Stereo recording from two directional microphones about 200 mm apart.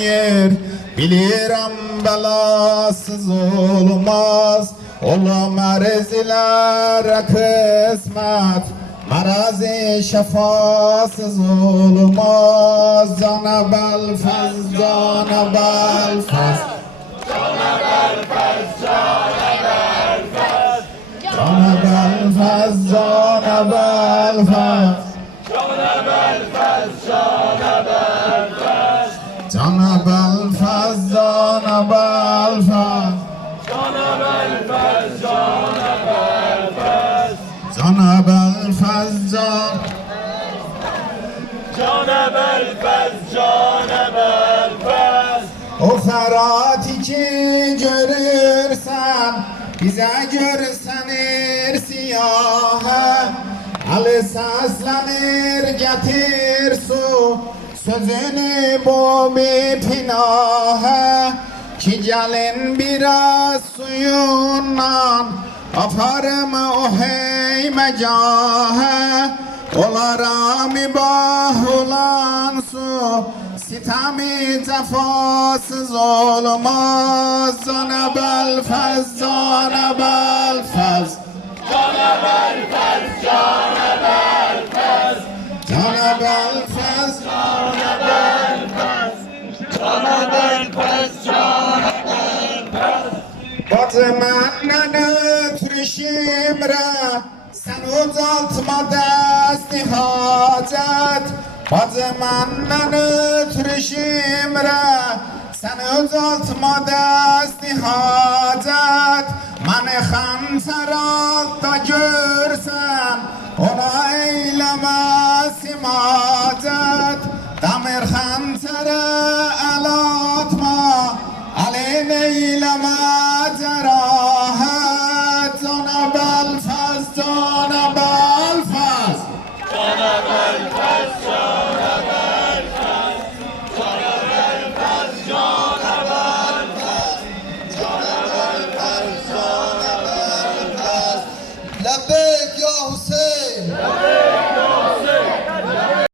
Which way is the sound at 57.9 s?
30° right (ahead or behind).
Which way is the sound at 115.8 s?
Centre (ahead or behind).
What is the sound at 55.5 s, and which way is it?
Music, 30° right (ahead or behind).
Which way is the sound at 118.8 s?
5° left (ahead or behind).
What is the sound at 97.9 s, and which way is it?
Music, centre (ahead or behind).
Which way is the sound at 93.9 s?
45° right (ahead or behind).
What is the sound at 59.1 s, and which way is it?
Music, 5° right (ahead or behind).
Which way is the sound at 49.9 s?
50° left (ahead or behind).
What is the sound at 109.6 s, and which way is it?
A man's voice, 5° right (ahead or behind).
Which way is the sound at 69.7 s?
5° right (ahead or behind).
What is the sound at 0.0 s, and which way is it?
Mantra, centre (ahead or behind).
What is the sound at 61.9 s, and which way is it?
Speech, 5° left (ahead or behind).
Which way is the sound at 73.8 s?
10° right (ahead or behind).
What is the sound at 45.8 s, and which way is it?
Music, 15° left (ahead or behind).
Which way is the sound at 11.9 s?
30° left (ahead or behind).